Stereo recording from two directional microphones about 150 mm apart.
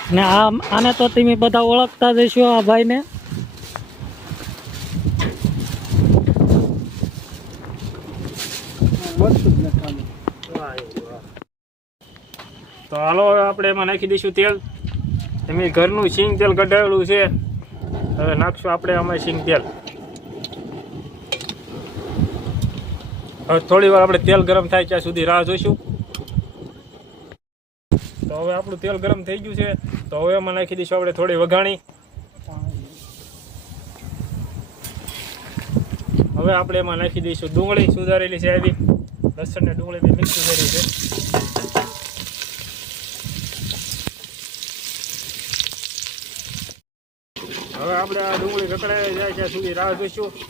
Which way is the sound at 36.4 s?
40° right (ahead or behind).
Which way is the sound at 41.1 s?
30° right (ahead or behind).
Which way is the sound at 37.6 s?
25° right (ahead or behind).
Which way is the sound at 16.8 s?
15° left (ahead or behind).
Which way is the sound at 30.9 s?
30° right (ahead or behind).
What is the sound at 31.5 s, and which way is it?
Speech, 40° right (ahead or behind).